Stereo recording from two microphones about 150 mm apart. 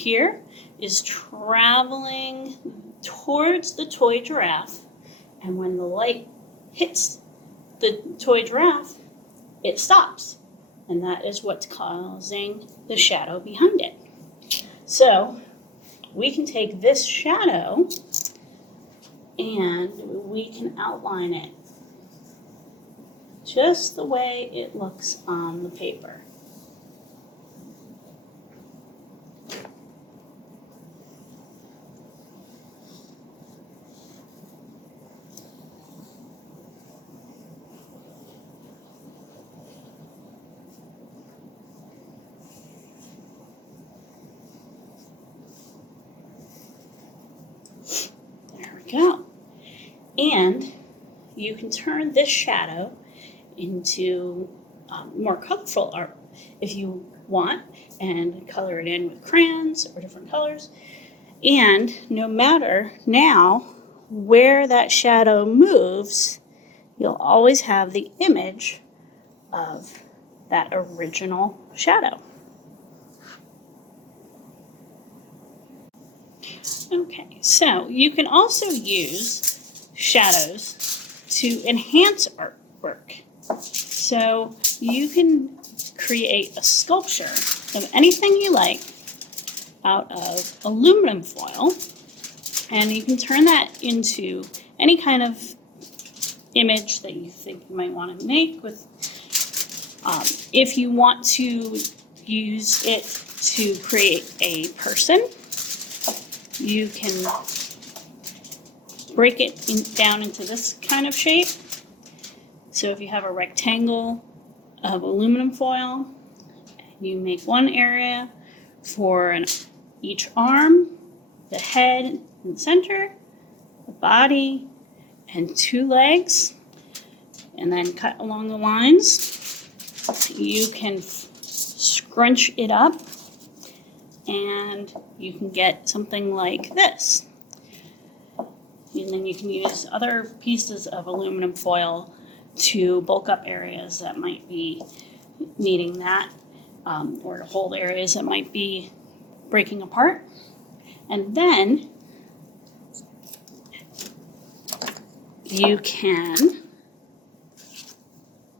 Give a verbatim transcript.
here is traveling towards the toy giraffe, and when the light hits the toy giraffe, it stops, and that is what's causing the shadow behind it. So we can take this shadow and we can outline it just the way it looks on the paper. Go. And you can turn this shadow into um, more colorful art if you want, and color it in with crayons or different colors. And no matter now where that shadow moves, you'll always have the image of that original shadow. Okay, so you can also use shadows to enhance artwork. So you can create a sculpture of anything you like out of aluminum foil, and you can turn that into any kind of image that you think you might want to make. With, um, if you want to use it to create a person, you can break it in, down into this kind of shape. So if you have a rectangle of aluminum foil, you make one area for an, each arm, the head in the center, the body, and two legs, and then cut along the lines. You can f- scrunch it up, and you can get something like this. And then you can use other pieces of aluminum foil to bulk up areas that might be needing that, um, or to hold areas that might be breaking apart. And then you can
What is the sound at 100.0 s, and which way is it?
A woman's voice, 45° left (ahead or behind).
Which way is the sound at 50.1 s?
55° left (ahead or behind).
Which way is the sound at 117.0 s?
45° left (ahead or behind).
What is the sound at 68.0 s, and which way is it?
A woman's voice, 50° left (ahead or behind).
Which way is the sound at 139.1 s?
40° left (ahead or behind).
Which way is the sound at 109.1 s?
50° left (ahead or behind).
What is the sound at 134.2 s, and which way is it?
Speech, 55° left (ahead or behind).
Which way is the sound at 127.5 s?
45° left (ahead or behind).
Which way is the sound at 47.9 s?
45° left (ahead or behind).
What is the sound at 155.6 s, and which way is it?
Speech, 60° left (ahead or behind).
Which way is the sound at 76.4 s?
50° left (ahead or behind).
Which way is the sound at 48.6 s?
60° left (ahead or behind).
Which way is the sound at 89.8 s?
55° left (ahead or behind).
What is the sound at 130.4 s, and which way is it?
Speech, 45° left (ahead or behind).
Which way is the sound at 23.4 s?
35° left (ahead or behind).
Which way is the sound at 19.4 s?
35° left (ahead or behind).